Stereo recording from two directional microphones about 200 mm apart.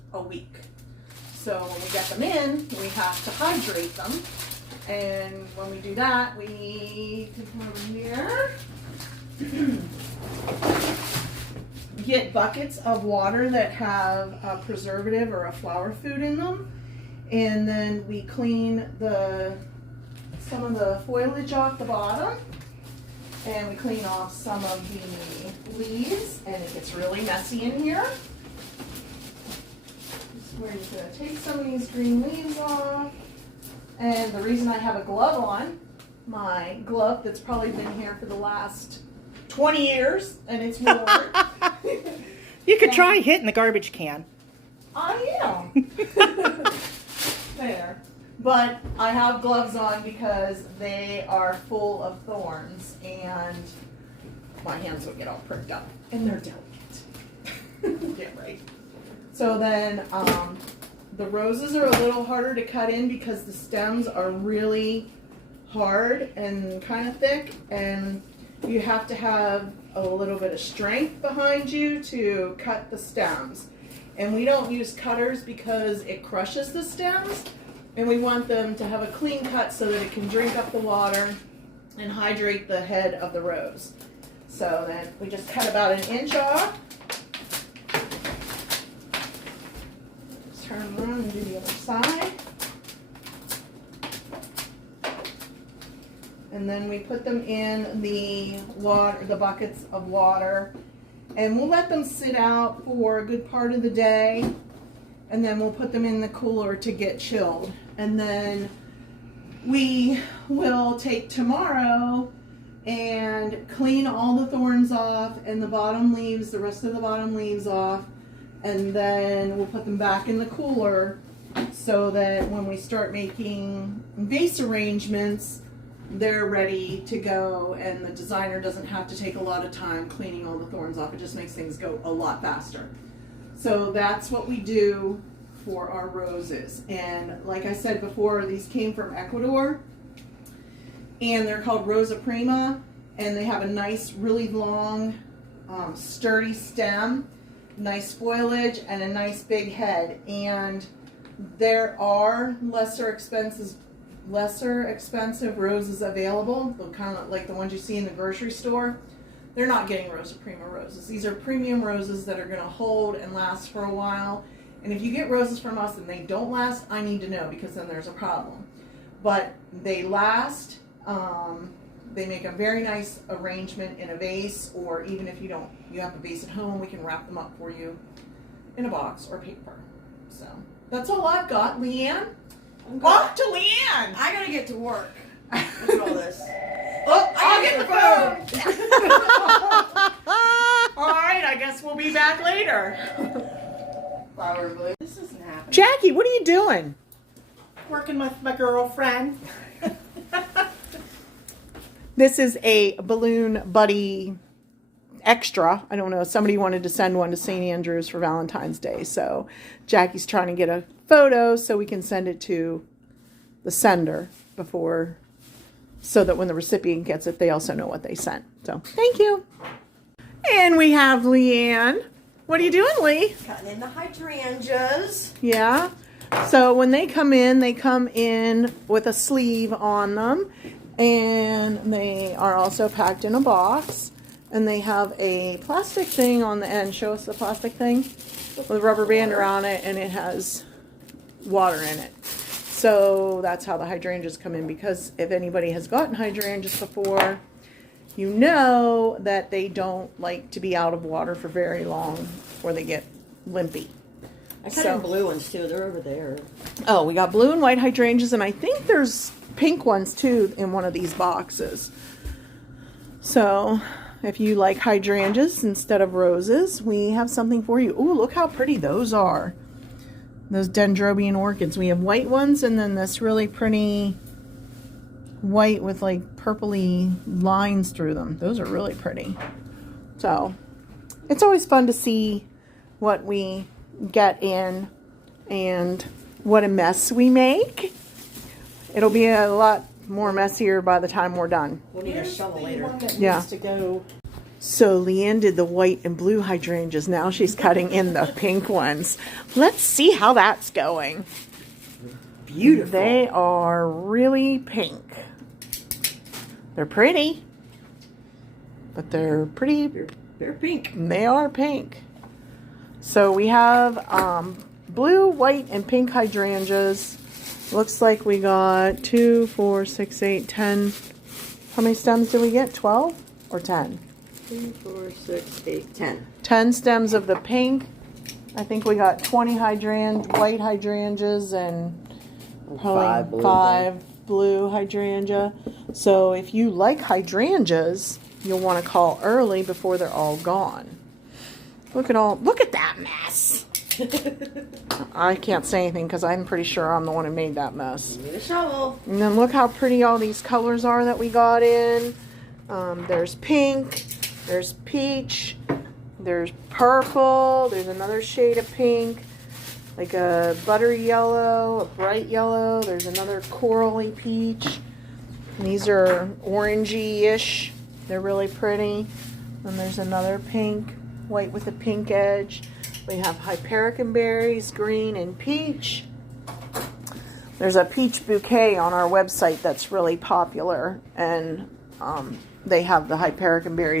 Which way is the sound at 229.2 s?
15° right (ahead or behind).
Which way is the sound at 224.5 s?
15° left (ahead or behind).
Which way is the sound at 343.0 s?
35° right (ahead or behind).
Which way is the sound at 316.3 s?
15° left (ahead or behind).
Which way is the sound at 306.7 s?
10° left (ahead or behind).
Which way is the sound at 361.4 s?
15° right (ahead or behind).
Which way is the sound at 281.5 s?
15° left (ahead or behind).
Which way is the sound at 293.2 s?
5° left (ahead or behind).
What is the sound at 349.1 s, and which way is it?
A woman's voice, centre (ahead or behind).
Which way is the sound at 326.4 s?
Centre (ahead or behind).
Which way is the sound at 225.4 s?
5° left (ahead or behind).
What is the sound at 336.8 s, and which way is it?
Speech, 15° left (ahead or behind).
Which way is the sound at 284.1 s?
10° left (ahead or behind).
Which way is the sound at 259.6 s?
Centre (ahead or behind).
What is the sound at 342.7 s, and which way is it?
Music, 20° right (ahead or behind).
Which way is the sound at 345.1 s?
Centre (ahead or behind).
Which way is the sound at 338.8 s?
5° left (ahead or behind).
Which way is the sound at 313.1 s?
5° left (ahead or behind).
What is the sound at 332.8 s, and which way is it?
Speech, 25° left (ahead or behind).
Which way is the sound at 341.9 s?
5° right (ahead or behind).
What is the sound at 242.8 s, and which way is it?
Speech, 5° left (ahead or behind).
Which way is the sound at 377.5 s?
15° left (ahead or behind).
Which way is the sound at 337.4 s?
5° right (ahead or behind).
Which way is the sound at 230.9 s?
25° right (ahead or behind).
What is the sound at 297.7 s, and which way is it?
A woman's voice, centre (ahead or behind).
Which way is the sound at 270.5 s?
Centre (ahead or behind).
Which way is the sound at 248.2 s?
5° left (ahead or behind).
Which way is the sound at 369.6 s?
15° right (ahead or behind).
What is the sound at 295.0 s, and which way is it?
A woman's voice, centre (ahead or behind).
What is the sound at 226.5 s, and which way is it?
Speech, 5° left (ahead or behind).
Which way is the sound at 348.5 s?
20° left (ahead or behind).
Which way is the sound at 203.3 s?
10° left (ahead or behind).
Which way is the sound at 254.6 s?
25° left (ahead or behind).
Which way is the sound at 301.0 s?
15° left (ahead or behind).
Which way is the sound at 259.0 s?
20° right (ahead or behind).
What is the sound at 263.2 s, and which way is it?
A woman's voice, 10° right (ahead or behind).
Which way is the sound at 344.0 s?
30° left (ahead or behind).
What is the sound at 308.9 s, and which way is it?
A woman's voice, centre (ahead or behind).